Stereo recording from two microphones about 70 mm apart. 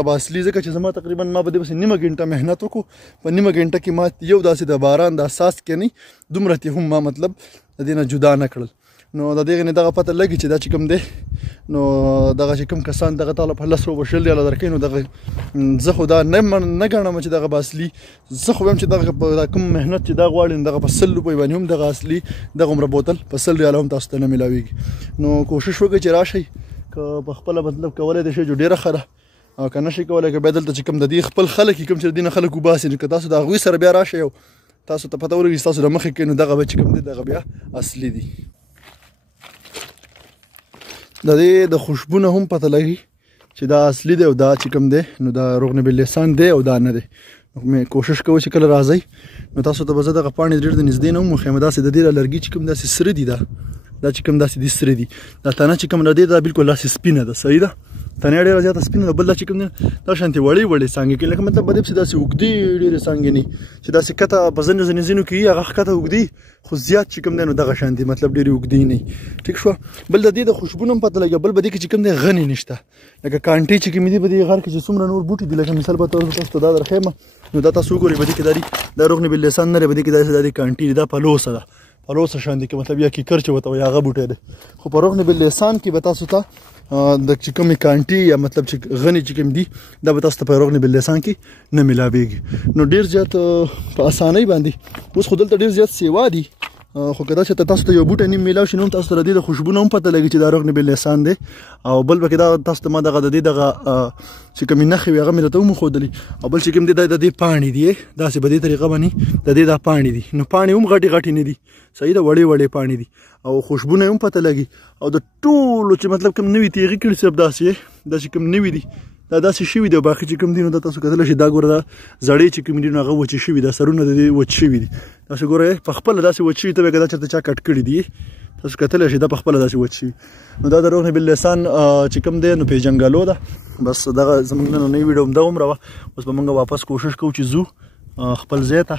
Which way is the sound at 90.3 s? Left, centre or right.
Left.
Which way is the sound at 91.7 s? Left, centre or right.
Left.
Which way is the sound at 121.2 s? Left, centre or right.
Left.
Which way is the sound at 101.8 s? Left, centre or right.
Left.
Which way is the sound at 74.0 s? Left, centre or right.
Right.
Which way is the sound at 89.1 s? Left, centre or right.
Left.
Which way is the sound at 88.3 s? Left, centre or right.
Left.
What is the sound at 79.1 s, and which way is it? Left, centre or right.
Speech, left.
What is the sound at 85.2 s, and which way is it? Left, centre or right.
Speech, left.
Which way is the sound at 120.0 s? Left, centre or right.
Left.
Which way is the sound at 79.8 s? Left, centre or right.
Left.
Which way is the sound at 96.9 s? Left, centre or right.
Left.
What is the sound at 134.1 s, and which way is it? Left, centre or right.
Speech, left.